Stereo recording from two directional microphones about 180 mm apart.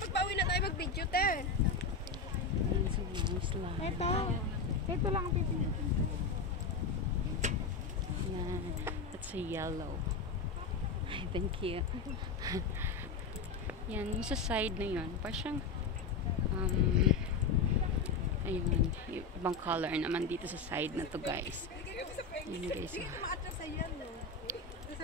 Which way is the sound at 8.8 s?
10° right (ahead or behind).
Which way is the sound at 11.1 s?
30° right (ahead or behind).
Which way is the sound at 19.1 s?
10° right (ahead or behind).